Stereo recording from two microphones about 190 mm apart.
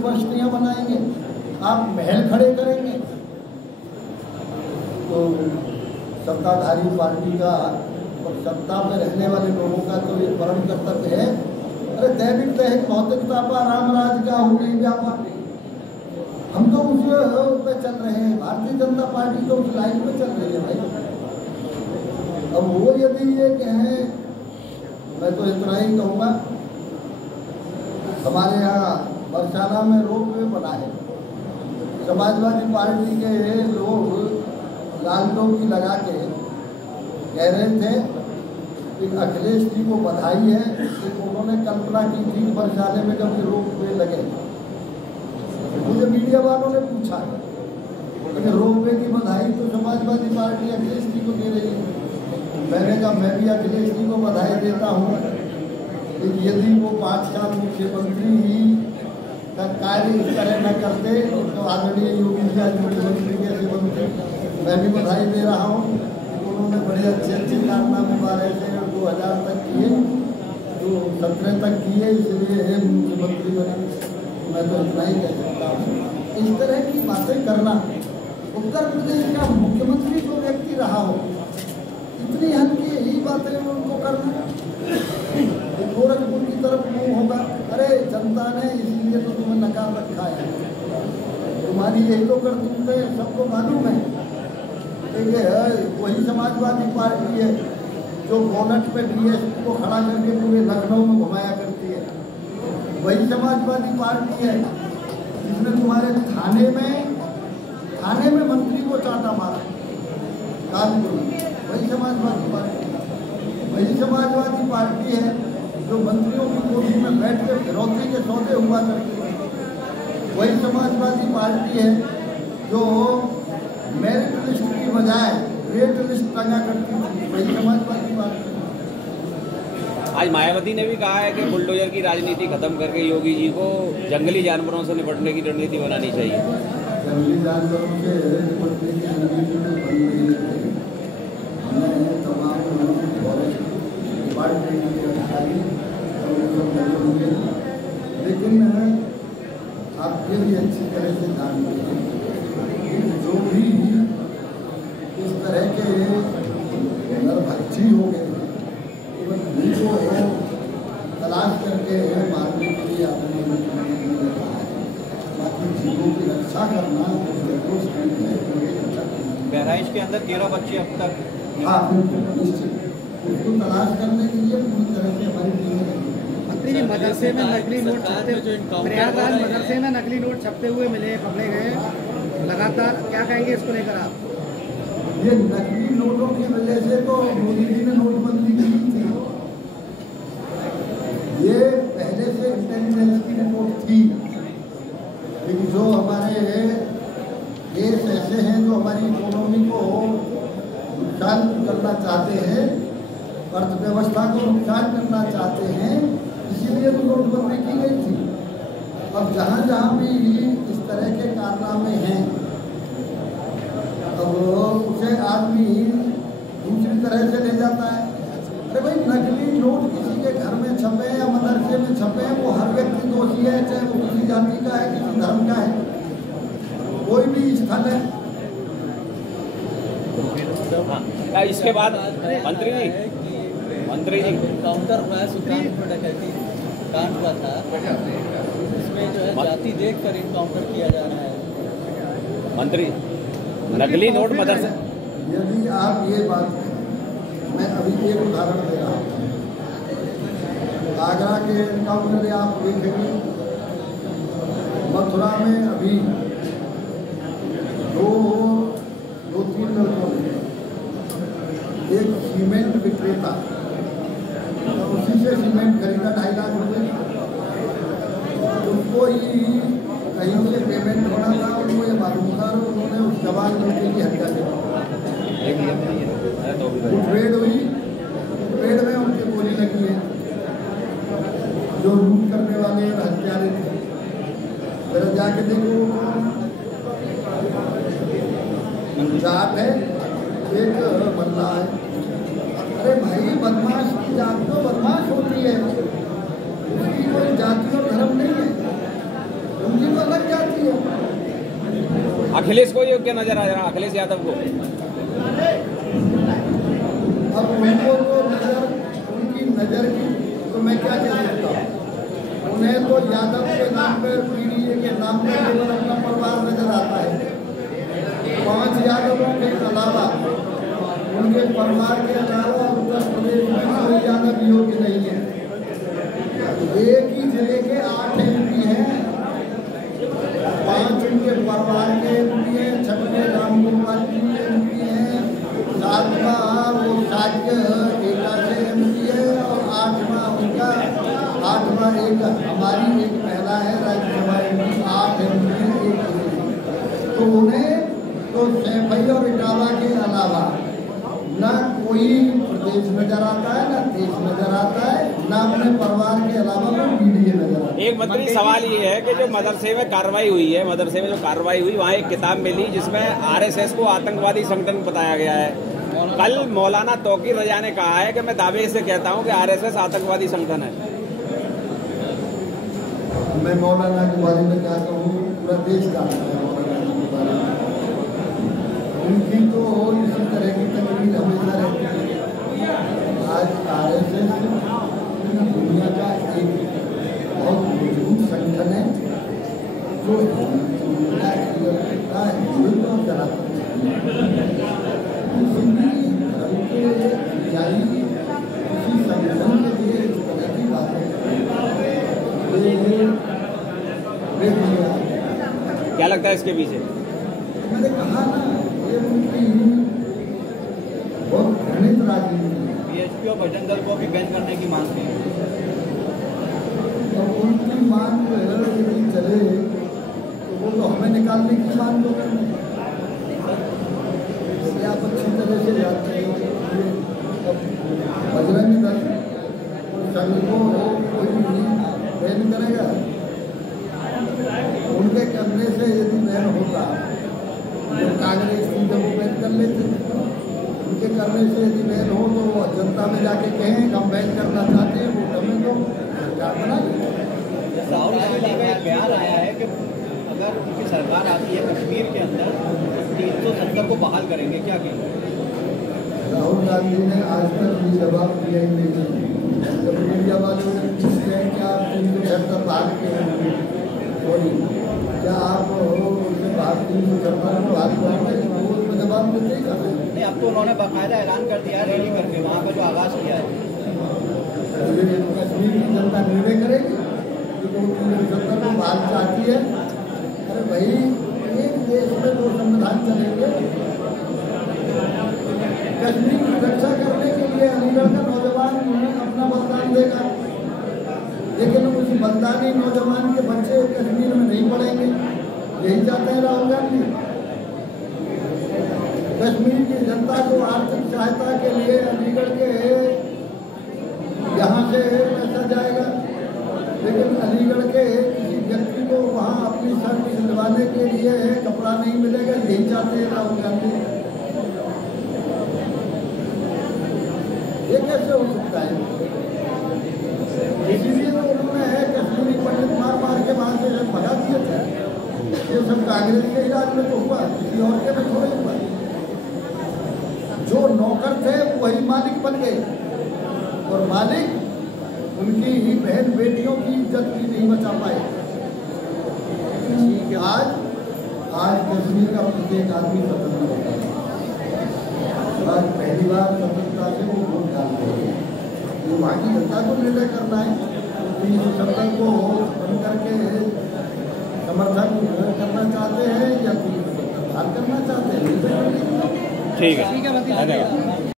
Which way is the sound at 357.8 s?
35° right (ahead or behind).